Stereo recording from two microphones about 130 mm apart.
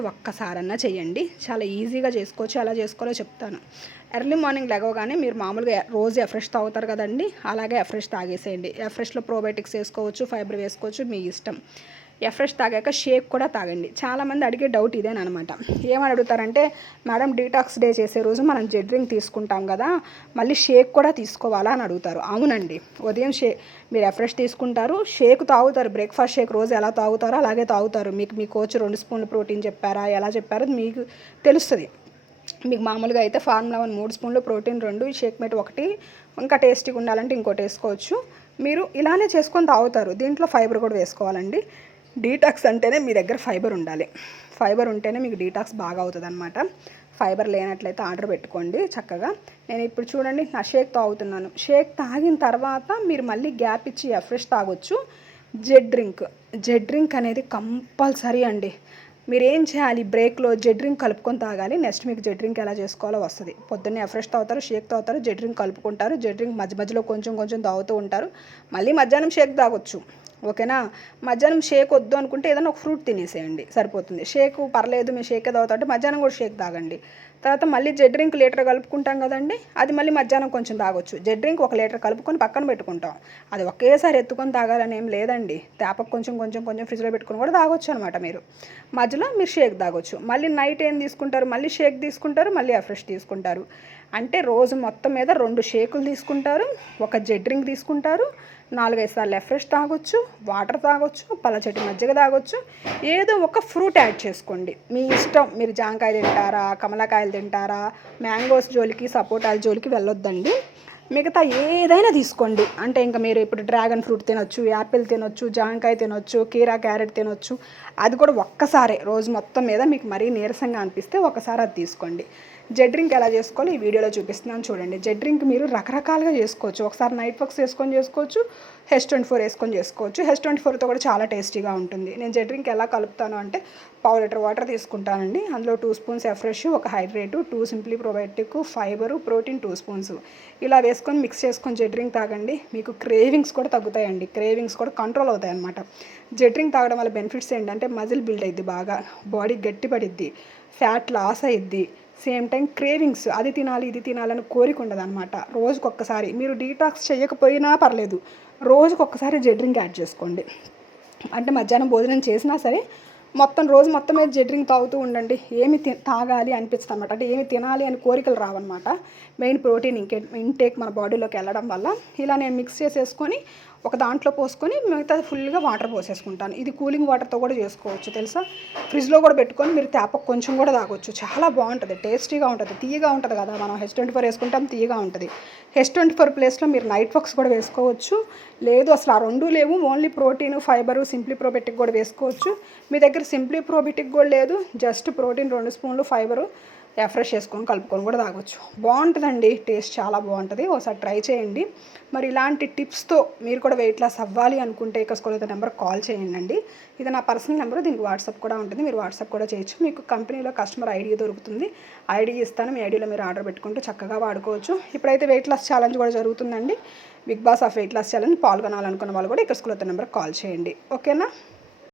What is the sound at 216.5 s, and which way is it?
Speech, 15° left (ahead or behind).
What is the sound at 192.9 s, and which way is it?
A woman's voice, centre (ahead or behind).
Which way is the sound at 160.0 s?
20° left (ahead or behind).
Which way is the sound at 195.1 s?
20° left (ahead or behind).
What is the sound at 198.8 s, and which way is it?
A woman's voice, 25° left (ahead or behind).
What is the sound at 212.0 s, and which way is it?
A woman's voice, 10° right (ahead or behind).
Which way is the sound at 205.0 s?
20° left (ahead or behind).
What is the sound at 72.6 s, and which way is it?
Speech, 25° left (ahead or behind).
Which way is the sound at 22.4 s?
5° left (ahead or behind).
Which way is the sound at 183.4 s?
20° left (ahead or behind).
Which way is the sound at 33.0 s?
10° right (ahead or behind).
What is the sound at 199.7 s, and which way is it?
A woman's voice, 5° left (ahead or behind).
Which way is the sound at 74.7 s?
25° left (ahead or behind).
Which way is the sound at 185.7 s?
Centre (ahead or behind).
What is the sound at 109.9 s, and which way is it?
Speech, 30° right (ahead or behind).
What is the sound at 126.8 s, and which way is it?
Speech, 35° left (ahead or behind).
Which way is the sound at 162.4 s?
45° left (ahead or behind).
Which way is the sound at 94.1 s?
10° left (ahead or behind).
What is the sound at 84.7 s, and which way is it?
Speech, 20° left (ahead or behind).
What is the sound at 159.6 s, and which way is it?
A woman's voice, 35° left (ahead or behind).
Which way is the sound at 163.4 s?
20° left (ahead or behind).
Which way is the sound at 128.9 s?
Centre (ahead or behind).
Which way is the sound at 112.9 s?
5° right (ahead or behind).